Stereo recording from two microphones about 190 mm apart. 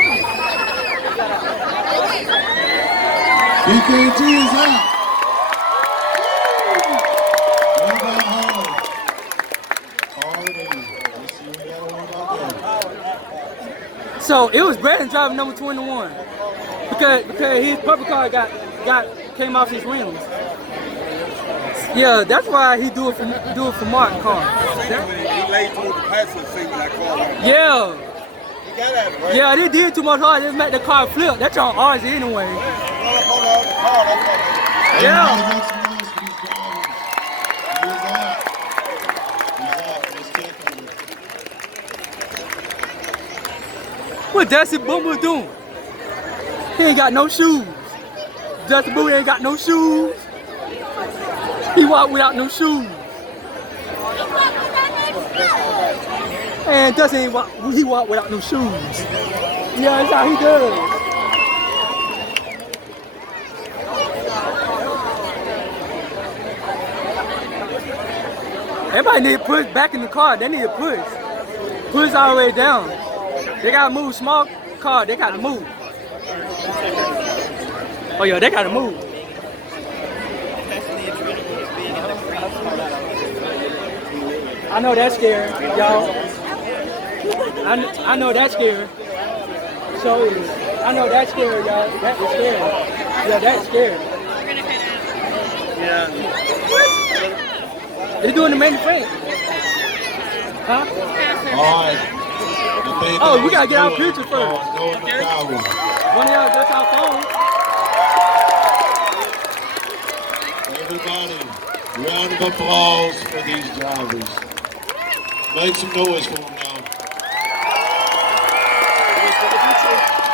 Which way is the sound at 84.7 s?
15° left (ahead or behind).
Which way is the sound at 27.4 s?
25° right (ahead or behind).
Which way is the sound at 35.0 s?
20° right (ahead or behind).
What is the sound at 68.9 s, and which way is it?
A man's voice, 20° right (ahead or behind).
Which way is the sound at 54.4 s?
30° left (ahead or behind).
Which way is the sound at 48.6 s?
20° right (ahead or behind).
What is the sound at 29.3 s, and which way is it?
A man's voice, 25° right (ahead or behind).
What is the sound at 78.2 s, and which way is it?
A man's voice, centre (ahead or behind).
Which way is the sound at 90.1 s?
30° right (ahead or behind).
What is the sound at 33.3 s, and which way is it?
Run, 20° right (ahead or behind).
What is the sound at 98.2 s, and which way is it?
Speech, 25° right (ahead or behind).